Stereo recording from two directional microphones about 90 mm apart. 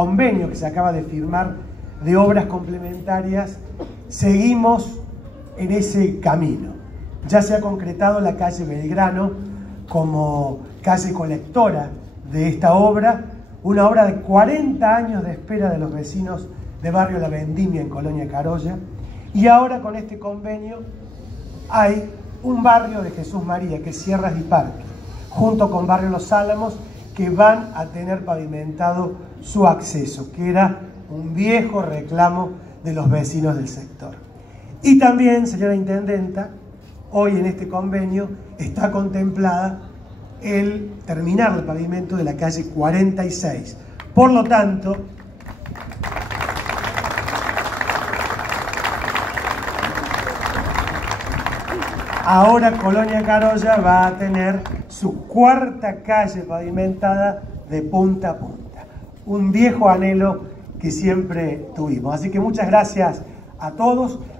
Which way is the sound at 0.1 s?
10° right (ahead or behind).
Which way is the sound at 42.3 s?
40° right (ahead or behind).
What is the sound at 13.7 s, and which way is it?
Speech, 15° right (ahead or behind).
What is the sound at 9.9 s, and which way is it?
Speech, 50° right (ahead or behind).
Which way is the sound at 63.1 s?
30° right (ahead or behind).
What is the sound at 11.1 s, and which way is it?
A man's voice, 20° right (ahead or behind).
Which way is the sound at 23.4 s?
5° right (ahead or behind).